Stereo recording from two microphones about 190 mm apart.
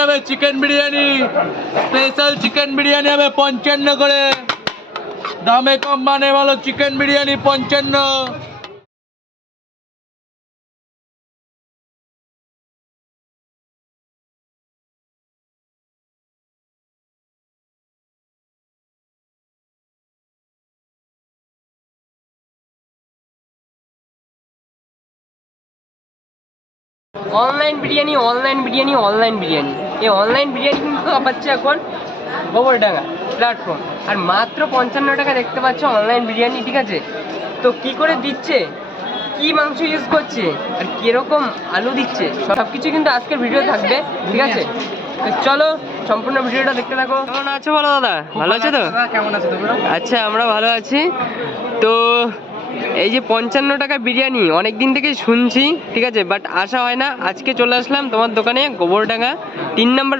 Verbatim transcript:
Chicken biryani special chicken biryani হবে পঞ্চান্ন করে, দামে কম মানে ভালো চিকেন বিরিয়ানি পঞ্চান্ন। Online biryani online biryani online biryani এই অনলাইন বিরিয়ানি কিন্তু পাচ্ছে এখন গোবরডাঙ্গা প্ল্যাটফর্ম, আর মাত্র পঞ্চান্ন টাকা দেখতে পাচ্ছ অনলাইন বিরিয়ানি। ঠিক আছে, তো কি করে দিচ্ছে, কি মাংস ইউজ করছে, আর কীরকম আলু দিচ্ছে, সব কিছু কিন্তু আজকের ভিডিও থাকবে। ঠিক আছে, চলো সম্পূর্ণ ভিডিওটা দেখতে থাকো। কেমন আছো বলো দাদা? ভালো আছো তো? কেমন আছো তোমরা? আচ্ছা, আমরা ভালো আছি। তো এই যে পঞ্চান্ন টাকা বিরিয়ানি অনেক দিন থেকে শুনছি, ঠিক আছে, বাট আসা হয় না। আজকে চলে আসলাম তোমার দোকানে গোবরডাঙ্গা তিন নম্বর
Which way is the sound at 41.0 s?
5° left (ahead or behind).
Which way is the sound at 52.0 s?
15° right (ahead or behind).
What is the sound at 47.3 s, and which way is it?
A man's voice, 10° right (ahead or behind).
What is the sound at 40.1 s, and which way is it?
Chatter, centre (ahead or behind).